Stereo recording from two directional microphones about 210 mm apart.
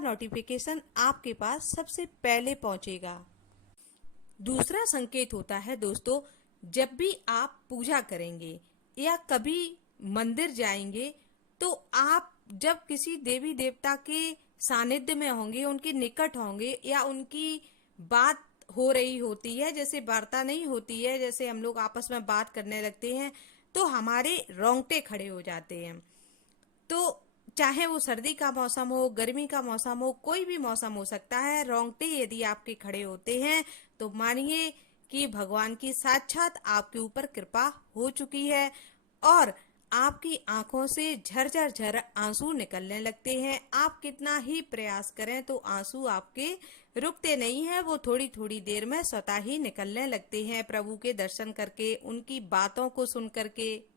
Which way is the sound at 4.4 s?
45° left (ahead or behind).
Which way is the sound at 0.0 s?
35° left (ahead or behind).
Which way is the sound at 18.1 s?
50° left (ahead or behind).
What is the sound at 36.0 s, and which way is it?
A woman's voice, 45° left (ahead or behind).